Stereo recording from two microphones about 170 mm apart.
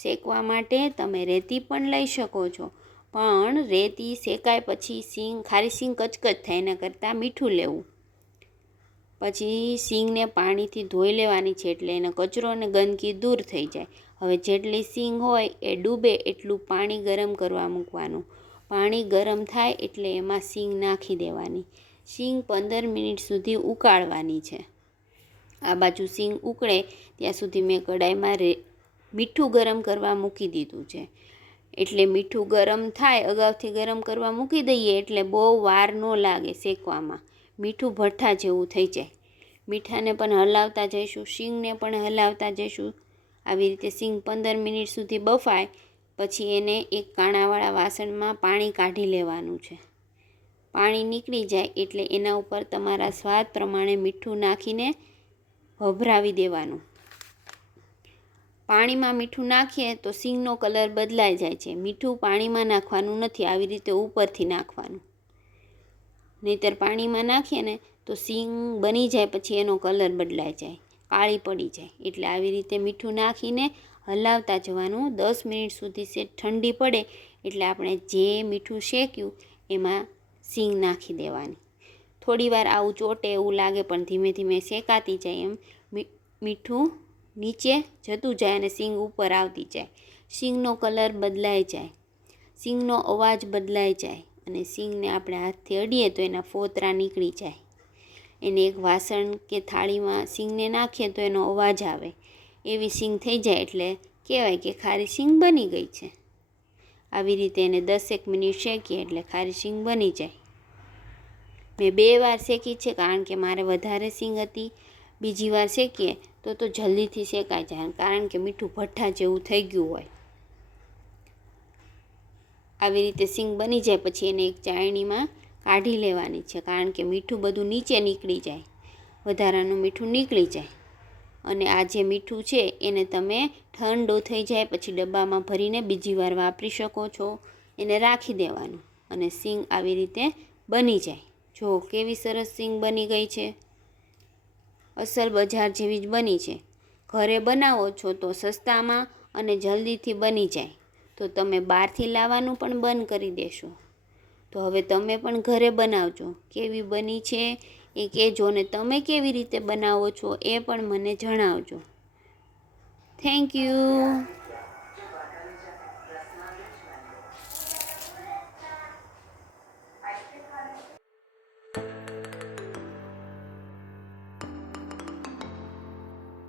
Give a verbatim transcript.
શેકવા માટે તમે રેતી પણ લઈ શકો છો, પણ રેતી શેકાય પછી સીંગ ખારી સીંગ કચકચ થાય, એના કરતાં મીઠું લેવું. પછી સીંગને પાણીથી ધોઈ લેવાની છે, એટલે એનો કચરો અને ગંદકી દૂર થઈ જાય. હવે જેટલી સીંગ હોય એ ડૂબે એટલું પાણી ગરમ કરવા મૂકવાનું. પાણી ગરમ થાય એટલે એમાં સીંગ નાખી દેવાની. સીંગ પંદર મિનિટ સુધી ઉકાળવાની છે. આ બાજુ સીંગ ઉકળે ત્યાં સુધી મેં કડાઈમાં રે મીઠું ગરમ કરવા મૂકી દીધું છે. એટલે મીઠું ગરમ થાય, અગાઉથી ગરમ કરવા મૂકી દઈએ એટલે બહુ વાર ન લાગે શેકવામાં. મીઠું ભઠ્ઠા જેવું થઈ જાય. મીઠાને પણ હલાવતા જઈશું, સીંગને પણ હલાવતા જઈશું. આવી રીતે સીંગ પંદર મિનિટ સુધી બફાય પછી એને એક કાણાવાળા વાસણમાં પાણી કાઢી લેવાનું છે. પાણી નીકળી જાય એટલે એના ઉપર તમારા સ્વાદ પ્રમાણે મીઠું નાખીને ભભરાવી દેવાનું. પાણીમાં મીઠું નાખીએ તો સીંગનો કલર બદલાઈ જાય છે. મીઠું પાણીમાં નાખવાનું નથી, આવી રીતે ઉપરથી નાખવાનું. નહીંતર પાણીમાં નાખીએ ને તો સીંગ બની જાય પછી એનો કલર બદલાઈ જાય, કાળી પડી જાય. એટલે આવી રીતે મીઠું નાખીને હલાવતા જવાનું. દસ મિનિટ સુધી સે ઠંડી પડે એટલે આપણે જે મીઠું શેક્યું એમાં સીંગ નાખી દેવાની. થોડી વાર આવું ચોટે એવું લાગે પણ ધીમે ધીમે શેકાતી જાય એમ મીઠું નીચે જતું જાય અને સીંગ ઉપર આવતી જાય. સીંગનો કલર બદલાઈ જાય, સીંગનો અવાજ બદલાઈ જાય અને સીંગને આપણે હાથથી અડીએ તો એના ફોતરા નીકળી જાય. એને એક વાસણ કે થાળીમાં સીંગને નાખીએ તો એનો અવાજ આવે. એવી સીંગ થઈ જાય એટલે કહેવાય કે ખારી સીંગ બની ગઈ છે. આવી રીતે એને દસેક મિનિટ શેકીએ એટલે ખારી સીંગ બની જાય. મેં બે વાર શેકી છે કારણ કે મારે વધારે સીંગ હતી. બીજી વાર શેકીએ તો તો જલ્દીથી શેકાઈ જાય કારણ કે મીઠું ભઠ્ઠા જેવું થઈ ગયું હોય. આવી રીતે સીંગ બની જાય પછી એને એક ચાળણીમાં કાઢી લેવાની છે કારણ કે મીઠું બધું નીચે નીકળી જાય, વધારાનું મીઠું નીકળી જાય. અને આ જે મીઠું છે એને તમે ઠંડો થઈ જાય પછી ડબ્બામાં ભરીને બીજી વાર વાપરી શકો છો. એને રાખી દેવાનું અને સીંગ આવી રીતે બની જાય. જો કેવી સરસ સીંગ બની ગઈ છે, અસલ બજાર જેવી જ બની છે. ઘરે બનાવો છો તો સસ્તામાં અને જલ્દીથી બની જાય, તો તમે બહારથી લાવવાનું પણ બંધ કરી દેશો. તો હવે તમે પણ ઘરે બનાવજો. કેવી બની છે એ કહેજો અને તમે કેવી રીતે બનાવો છો એ પણ મને જણાવજો. Thank you.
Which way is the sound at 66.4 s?
40° right (ahead or behind).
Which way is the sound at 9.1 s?
40° right (ahead or behind).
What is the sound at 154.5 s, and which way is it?
Speech, 45° right (ahead or behind).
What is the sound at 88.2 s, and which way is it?
A woman's voice, 40° right (ahead or behind).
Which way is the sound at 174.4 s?
Centre (ahead or behind).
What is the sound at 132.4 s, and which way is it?
A woman's voice, 45° right (ahead or behind).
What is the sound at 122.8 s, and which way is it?
A woman's voice, 40° right (ahead or behind).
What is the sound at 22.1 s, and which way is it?
A woman's voice, 45° right (ahead or behind).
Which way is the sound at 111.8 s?
45° right (ahead or behind).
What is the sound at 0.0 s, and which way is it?
A woman's voice, 50° right (ahead or behind).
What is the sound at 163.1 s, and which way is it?
Speech, 50° right (ahead or behind).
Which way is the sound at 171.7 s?
Centre (ahead or behind).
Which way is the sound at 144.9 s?
40° right (ahead or behind).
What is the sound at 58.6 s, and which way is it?
Speech, 45° right (ahead or behind).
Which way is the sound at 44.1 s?
40° right (ahead or behind).